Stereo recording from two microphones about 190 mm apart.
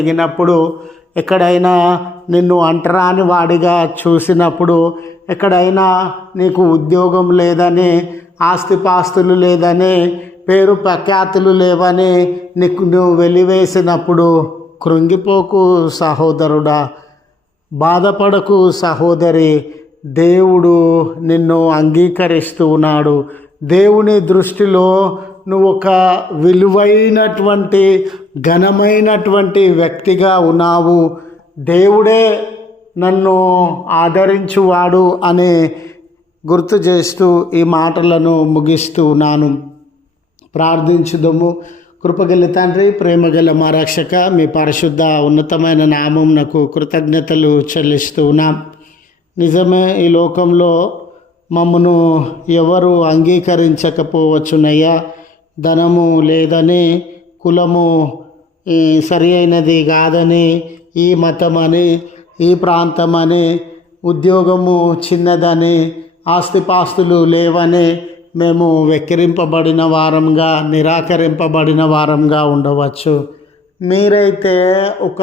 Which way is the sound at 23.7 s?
5° left (ahead or behind).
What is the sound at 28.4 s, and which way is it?
A man's voice, 50° left (ahead or behind).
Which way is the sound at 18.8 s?
20° left (ahead or behind).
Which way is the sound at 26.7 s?
50° left (ahead or behind).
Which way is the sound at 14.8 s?
30° left (ahead or behind).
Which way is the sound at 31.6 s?
10° left (ahead or behind).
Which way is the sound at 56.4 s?
45° left (ahead or behind).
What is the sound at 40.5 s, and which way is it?
A man's voice, 40° left (ahead or behind).